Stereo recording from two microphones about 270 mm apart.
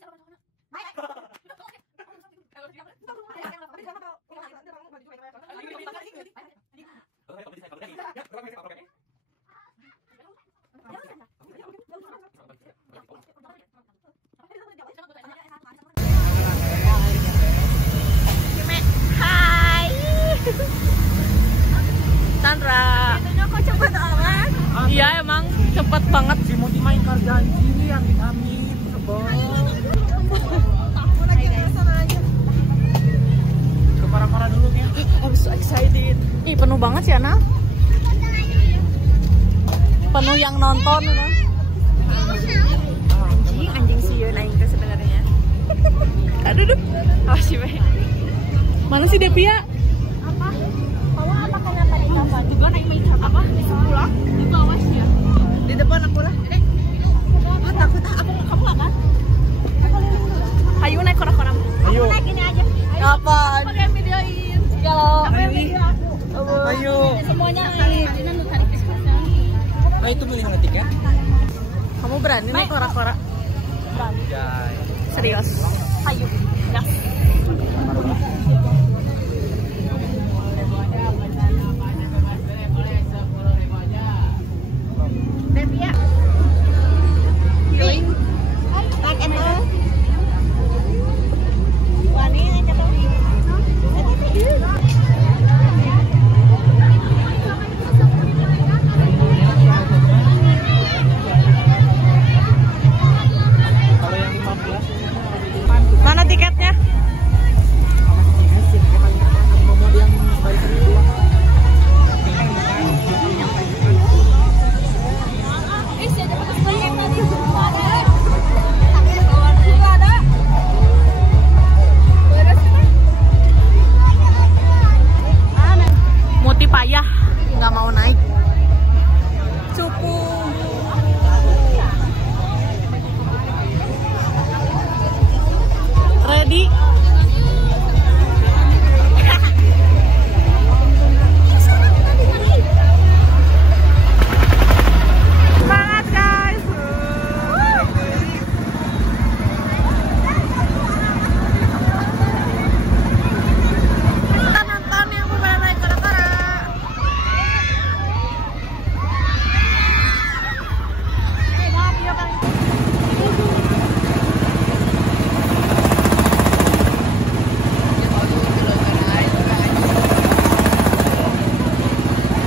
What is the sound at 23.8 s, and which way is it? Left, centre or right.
Vehicle, centre.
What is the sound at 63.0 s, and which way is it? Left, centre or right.
Vehicle, centre.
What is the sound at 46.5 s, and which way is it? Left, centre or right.
Vehicle, right.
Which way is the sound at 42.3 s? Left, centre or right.
Right.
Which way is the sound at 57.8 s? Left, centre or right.
Centre.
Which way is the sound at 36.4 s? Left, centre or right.
Centre.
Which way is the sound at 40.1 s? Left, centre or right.
Centre.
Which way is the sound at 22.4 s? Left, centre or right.
Centre.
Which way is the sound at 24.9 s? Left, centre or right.
Centre.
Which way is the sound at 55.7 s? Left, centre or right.
Centre.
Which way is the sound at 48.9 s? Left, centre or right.
Right.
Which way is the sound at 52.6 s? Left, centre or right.
Left.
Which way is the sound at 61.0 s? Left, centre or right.
Centre.